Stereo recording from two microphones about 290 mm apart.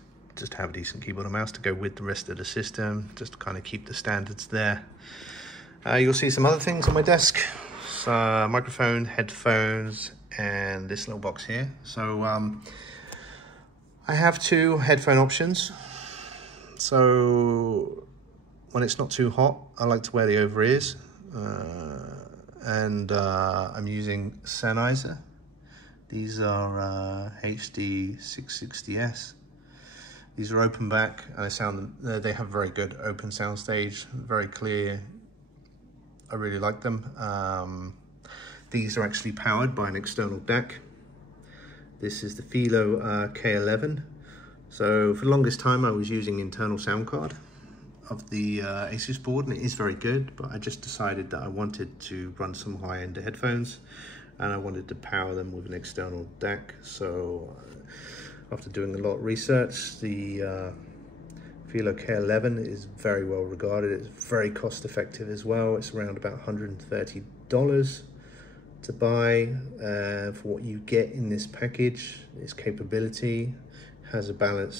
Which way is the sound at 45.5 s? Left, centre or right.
Right.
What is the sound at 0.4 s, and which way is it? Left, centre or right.
Speech, centre.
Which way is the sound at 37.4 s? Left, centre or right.
Centre.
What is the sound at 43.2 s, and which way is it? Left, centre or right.
Speech, centre.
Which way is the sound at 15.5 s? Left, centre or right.
Centre.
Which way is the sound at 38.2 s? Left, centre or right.
Centre.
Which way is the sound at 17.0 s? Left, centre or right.
Right.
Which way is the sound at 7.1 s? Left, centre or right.
Centre.